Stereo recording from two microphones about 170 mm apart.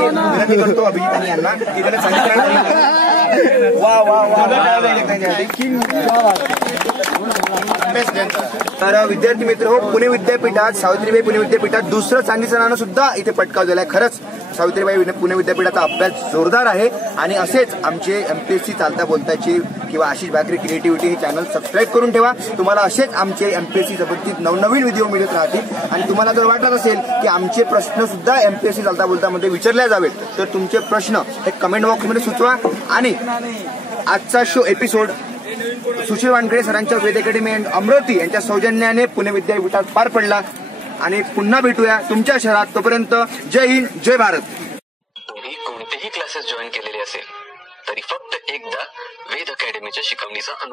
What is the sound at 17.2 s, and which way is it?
A man's voice, centre (ahead or behind).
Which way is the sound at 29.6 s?
5° right (ahead or behind).